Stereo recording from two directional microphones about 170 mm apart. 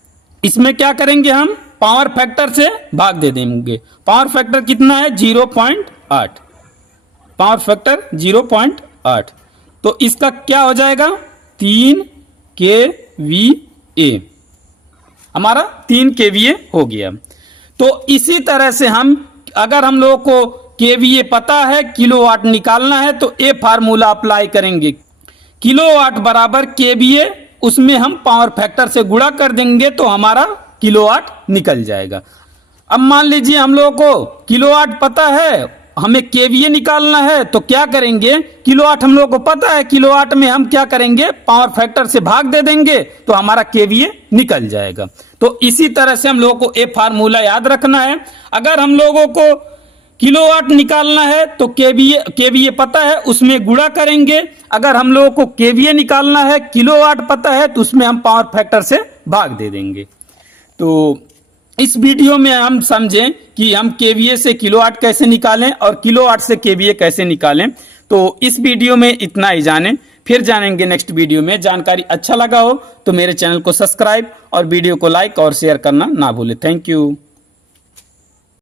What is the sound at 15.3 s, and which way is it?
Speech, 25° right (ahead or behind).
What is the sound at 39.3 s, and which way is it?
A man's voice, 20° right (ahead or behind).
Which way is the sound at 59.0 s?
20° right (ahead or behind).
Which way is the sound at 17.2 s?
25° right (ahead or behind).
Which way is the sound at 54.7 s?
15° right (ahead or behind).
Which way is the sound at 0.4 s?
25° right (ahead or behind).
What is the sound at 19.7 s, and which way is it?
A man's voice, 30° right (ahead or behind).